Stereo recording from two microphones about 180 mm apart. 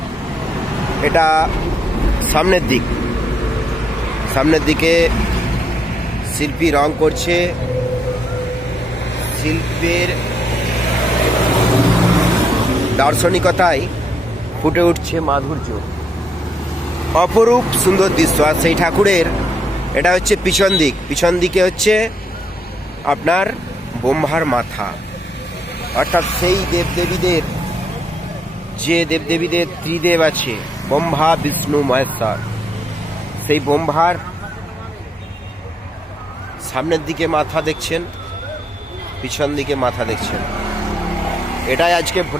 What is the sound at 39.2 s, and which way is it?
Speech, centre (ahead or behind).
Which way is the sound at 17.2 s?
5° left (ahead or behind).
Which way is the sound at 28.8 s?
5° left (ahead or behind).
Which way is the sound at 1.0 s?
15° left (ahead or behind).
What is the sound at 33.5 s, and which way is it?
Speech, 10° left (ahead or behind).